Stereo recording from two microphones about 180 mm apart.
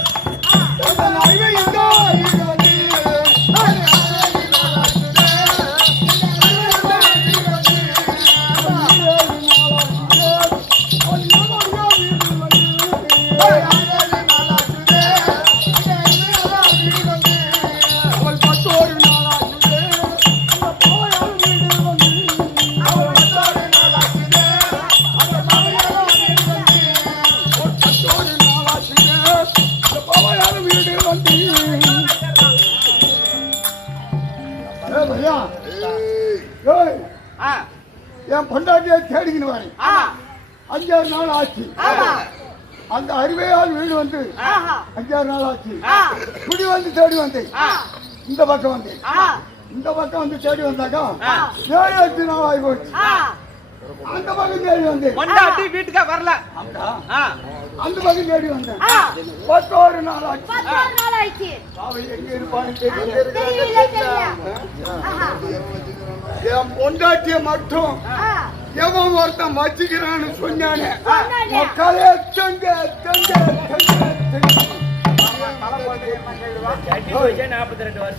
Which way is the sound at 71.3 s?
10° right (ahead or behind).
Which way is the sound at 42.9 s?
20° left (ahead or behind).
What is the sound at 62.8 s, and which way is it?
Speech, 5° left (ahead or behind).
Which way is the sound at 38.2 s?
15° left (ahead or behind).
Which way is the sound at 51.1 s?
5° right (ahead or behind).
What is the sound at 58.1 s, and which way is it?
Speech, 20° left (ahead or behind).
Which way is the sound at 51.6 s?
15° left (ahead or behind).